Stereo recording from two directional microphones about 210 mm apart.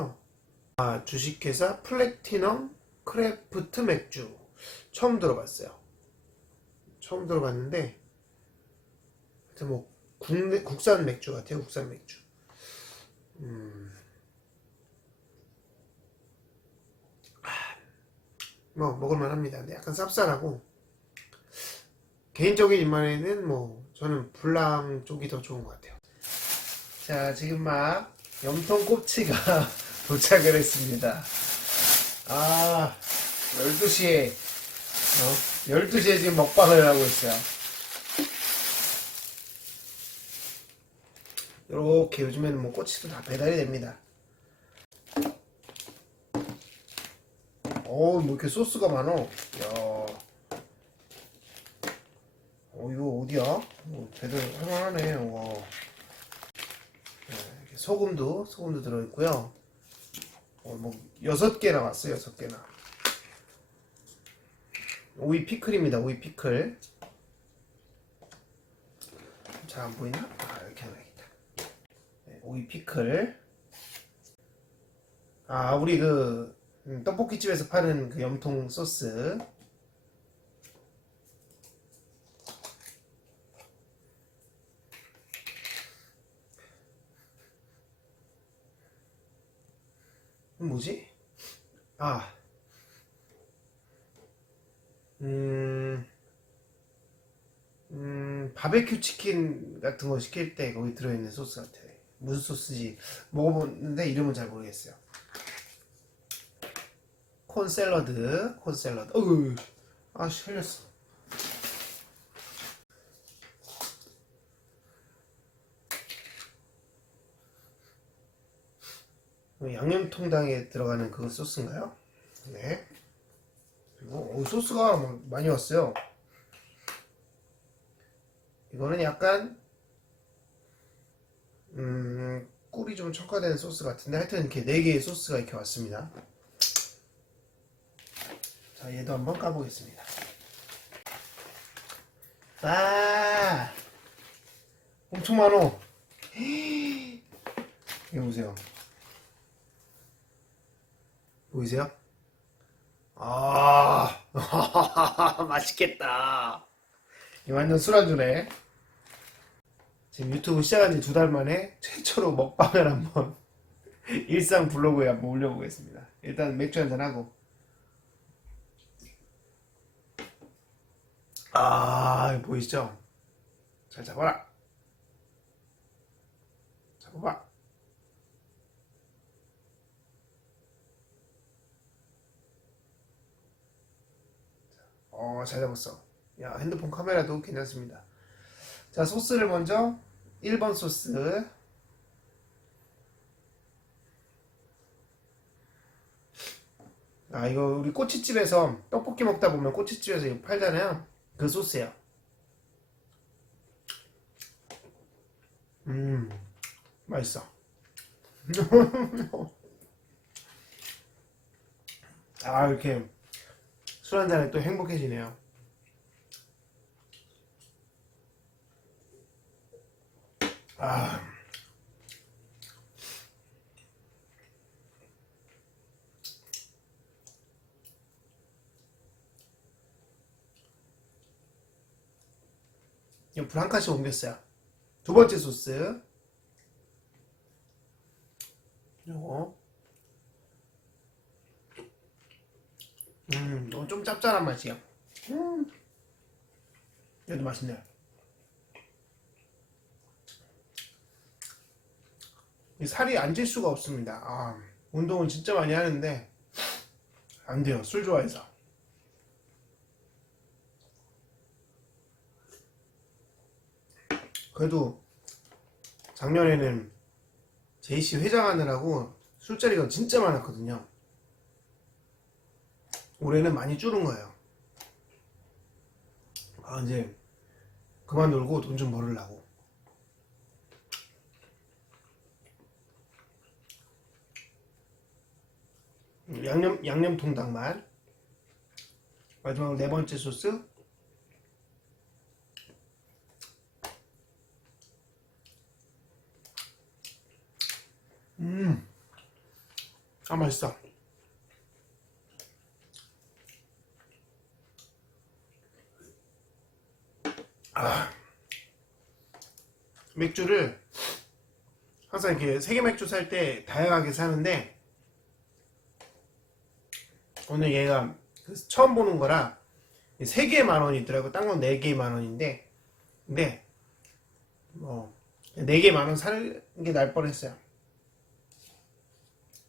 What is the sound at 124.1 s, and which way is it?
Speech, 5° right (ahead or behind).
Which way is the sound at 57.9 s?
5° left (ahead or behind).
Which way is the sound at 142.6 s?
Centre (ahead or behind).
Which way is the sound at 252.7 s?
Centre (ahead or behind).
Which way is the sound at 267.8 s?
5° left (ahead or behind).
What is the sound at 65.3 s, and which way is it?
Speech, 5° left (ahead or behind).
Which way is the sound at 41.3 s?
5° left (ahead or behind).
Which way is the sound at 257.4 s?
5° left (ahead or behind).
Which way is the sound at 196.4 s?
Centre (ahead or behind).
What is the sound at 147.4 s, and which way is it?
Shuffling cards, centre (ahead or behind).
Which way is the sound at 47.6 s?
Centre (ahead or behind).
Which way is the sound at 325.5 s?
Centre (ahead or behind).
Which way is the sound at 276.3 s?
5° left (ahead or behind).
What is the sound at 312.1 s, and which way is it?
Speech, centre (ahead or behind).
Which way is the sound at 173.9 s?
5° left (ahead or behind).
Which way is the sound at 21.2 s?
Centre (ahead or behind).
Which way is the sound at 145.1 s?
Centre (ahead or behind).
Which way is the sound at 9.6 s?
5° left (ahead or behind).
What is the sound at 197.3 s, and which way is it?
Speech, centre (ahead or behind).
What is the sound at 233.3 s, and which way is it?
A man's voice, 5° left (ahead or behind).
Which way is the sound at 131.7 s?
5° left (ahead or behind).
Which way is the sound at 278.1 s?
5° left (ahead or behind).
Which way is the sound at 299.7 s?
5° left (ahead or behind).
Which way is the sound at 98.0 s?
5° left (ahead or behind).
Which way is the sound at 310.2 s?
5° left (ahead or behind).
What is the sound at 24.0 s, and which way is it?
Speech, 5° left (ahead or behind).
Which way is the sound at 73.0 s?
10° left (ahead or behind).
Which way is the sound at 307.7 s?
5° left (ahead or behind).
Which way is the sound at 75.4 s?
5° left (ahead or behind).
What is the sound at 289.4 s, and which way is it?
Speech, 5° left (ahead or behind).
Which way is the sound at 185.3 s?
5° left (ahead or behind).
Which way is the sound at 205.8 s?
5° left (ahead or behind).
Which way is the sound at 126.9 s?
15° left (ahead or behind).